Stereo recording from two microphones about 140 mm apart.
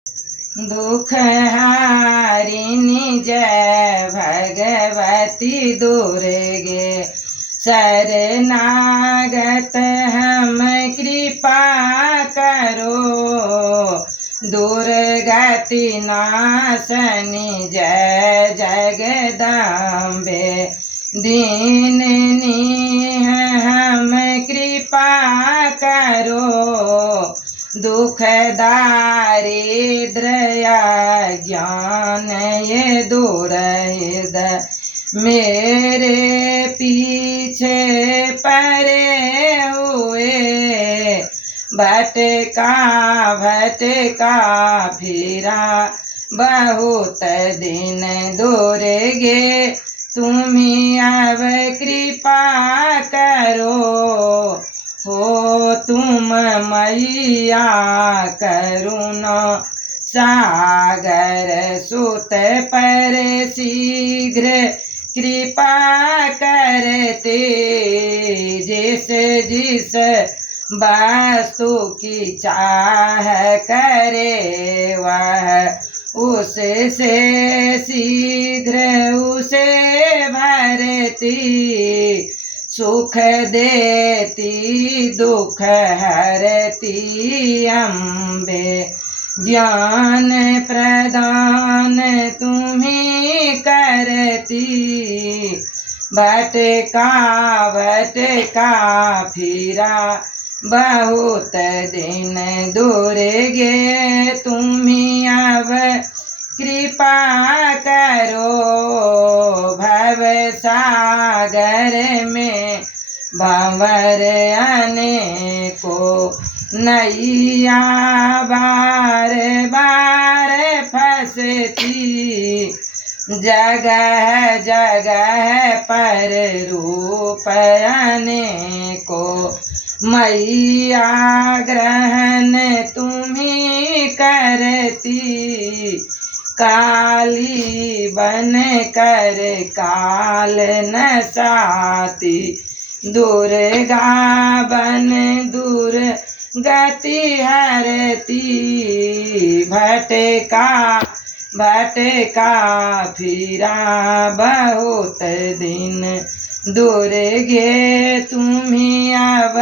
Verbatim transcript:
दुख हारिणी जय भगवती दुर्गे, शरणागत हम कृपा करो, दुर्गति नाशनी जय जगदम्बे, दीननी हम कृपा करो, दुख दारिद्र्य ज्ञान ये दुर्हित, मेरे पीछे पड़े हुए, भटका भटका फिरा बहुत दिन, दुर्गे तुम्ही अब कृपा करो, हो तुम मैया करुणा सागर, सुत पर शीघ्र कृपा करते, जिस जिस वस्तु की चाह करे वह, उससे शीघ्र उसे भरती, सुख देती दुख हरती अम्बे, ज्ञान प्रदान तुम्ही करती, भटका भटका फिरा बहुत दिन, दुर्गे तुम्ही अब कृपा करो, भव सागर में भंवर अनेको, नैया बार बार फंसती, जगह जगह पर रूप अनेको, मैया ग्रहण तुम्ही करती, काली बन कर काल नसाती, दुर्गा बन दूर गति हरती, भटका भटका फिरा बहुत दिन, दुर्गे तुम्ही अब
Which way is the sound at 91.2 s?
20° left (ahead or behind).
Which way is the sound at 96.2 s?
20° left (ahead or behind).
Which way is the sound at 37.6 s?
20° left (ahead or behind).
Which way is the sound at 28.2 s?
25° left (ahead or behind).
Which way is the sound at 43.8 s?
25° left (ahead or behind).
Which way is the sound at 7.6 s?
25° left (ahead or behind).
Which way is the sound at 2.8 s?
25° left (ahead or behind).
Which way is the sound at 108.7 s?
20° left (ahead or behind).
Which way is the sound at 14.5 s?
25° left (ahead or behind).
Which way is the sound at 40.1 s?
20° left (ahead or behind).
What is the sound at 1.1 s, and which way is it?
Female singing, 25° left (ahead or behind).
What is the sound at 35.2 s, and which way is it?
Female singing, 25° left (ahead or behind).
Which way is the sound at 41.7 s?
25° left (ahead or behind).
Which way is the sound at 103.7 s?
20° left (ahead or behind).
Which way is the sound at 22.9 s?
25° left (ahead or behind).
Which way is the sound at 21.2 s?
25° left (ahead or behind).